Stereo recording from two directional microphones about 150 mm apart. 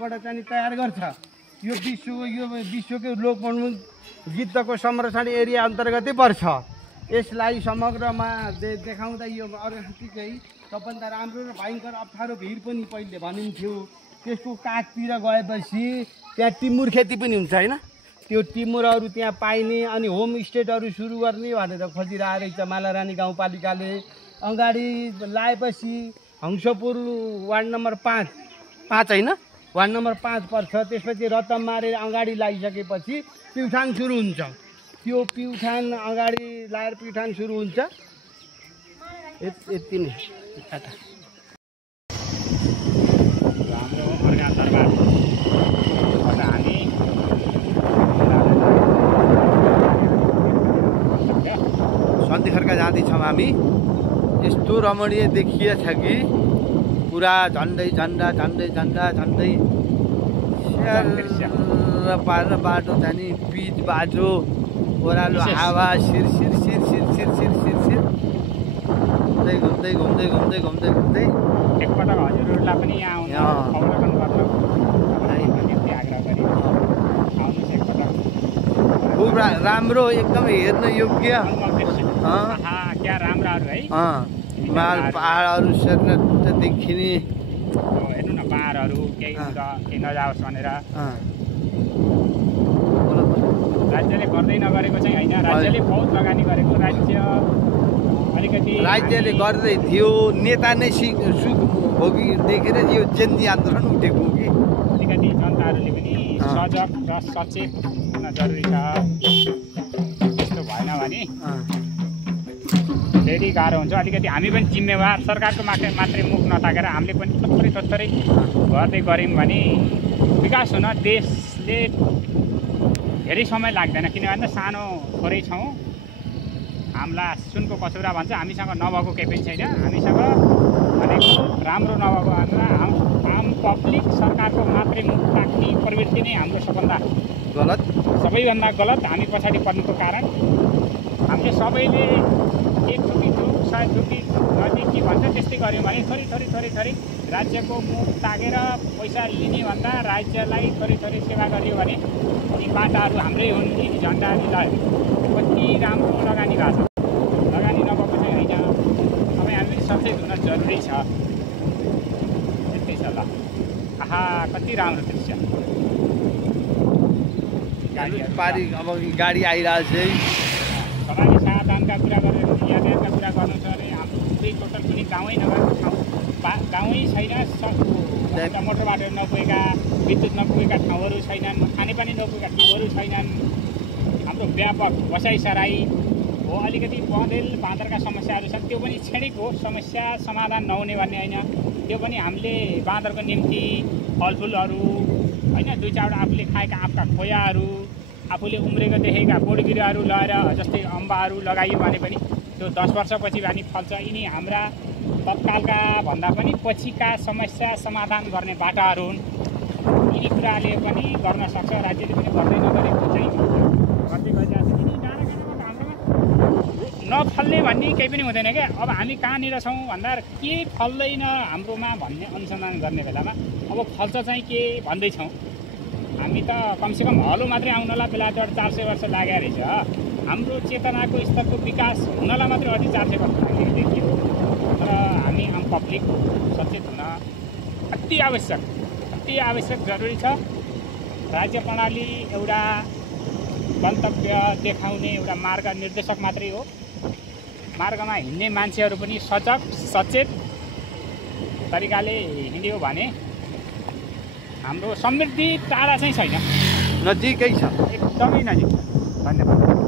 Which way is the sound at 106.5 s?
45° left (ahead or behind).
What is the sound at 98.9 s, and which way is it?
Speech, 15° left (ahead or behind).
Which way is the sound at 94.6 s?
30° left (ahead or behind).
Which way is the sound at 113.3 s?
25° left (ahead or behind).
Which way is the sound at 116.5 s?
Centre (ahead or behind).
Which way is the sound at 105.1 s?
35° left (ahead or behind).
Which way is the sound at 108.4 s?
25° left (ahead or behind).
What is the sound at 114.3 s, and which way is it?
Speech, 5° right (ahead or behind).